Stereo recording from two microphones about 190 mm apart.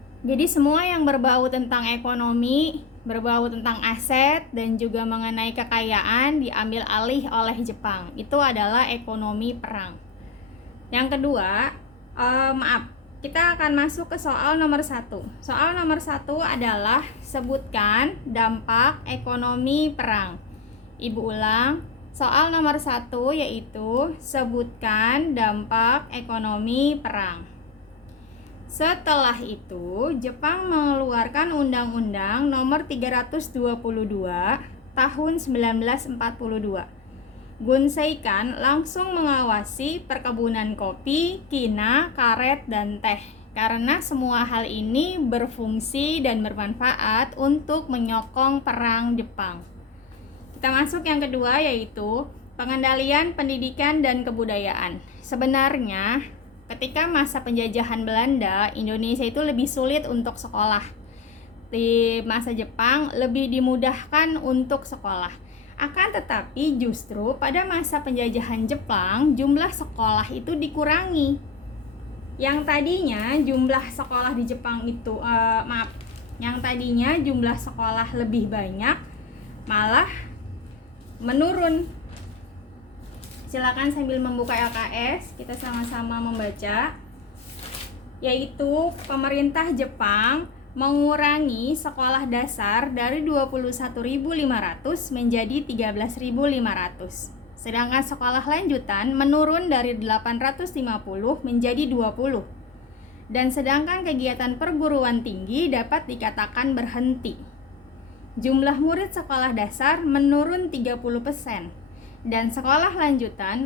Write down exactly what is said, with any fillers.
Jadi semua yang berbau tentang ekonomi, berbau tentang aset, dan juga mengenai kekayaan diambil alih oleh Jepang. Itu adalah ekonomi perang. Yang kedua, uh, maaf, kita akan masuk ke soal nomor satu. Soal nomor satu adalah sebutkan dampak ekonomi perang. Ibu ulang, soal nomor satu yaitu sebutkan dampak ekonomi perang. Setelah itu, Jepang mengeluarkan Undang-Undang Nomor tiga ratus dua puluh dua Tahun sembilan belas empat puluh dua. Gunseikan langsung mengawasi perkebunan kopi, kina, karet, dan teh, karena semua hal ini berfungsi dan bermanfaat untuk menyokong perang Jepang. Kita masuk yang kedua, yaitu pengendalian pendidikan dan kebudayaan. Sebenarnya ketika masa penjajahan Belanda, Indonesia itu lebih sulit untuk sekolah. Di masa Jepang lebih dimudahkan untuk sekolah. Akan tetapi justru pada masa penjajahan Jepang, jumlah sekolah itu dikurangi. Yang tadinya jumlah sekolah di Jepang itu, uh, maaf, yang tadinya jumlah sekolah lebih banyak, malah menurun. Silakan sambil membuka L K S, kita sama-sama membaca. Yaitu pemerintah Jepang mengurangi sekolah dasar dari dua puluh satu ribu lima ratus menjadi tiga belas ribu lima ratus. Sedangkan sekolah lanjutan menurun dari delapan ratus lima puluh menjadi dua puluh. Dan sedangkan kegiatan perguruan tinggi dapat dikatakan berhenti. Jumlah murid sekolah dasar menurun tiga puluh persen. Dan sekolah lanjutan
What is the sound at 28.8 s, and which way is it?
A woman's voice, 40° left (ahead or behind).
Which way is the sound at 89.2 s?
50° left (ahead or behind).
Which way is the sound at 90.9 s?
45° left (ahead or behind).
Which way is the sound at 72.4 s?
50° left (ahead or behind).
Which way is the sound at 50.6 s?
45° left (ahead or behind).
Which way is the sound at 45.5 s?
35° left (ahead or behind).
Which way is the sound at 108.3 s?
45° left (ahead or behind).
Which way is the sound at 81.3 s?
50° left (ahead or behind).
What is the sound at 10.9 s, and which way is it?
A woman's voice, 35° left (ahead or behind).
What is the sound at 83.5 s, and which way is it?
A woman's voice, 45° left (ahead or behind).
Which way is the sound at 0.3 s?
45° left (ahead or behind).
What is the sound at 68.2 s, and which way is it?
A woman's voice, 40° left (ahead or behind).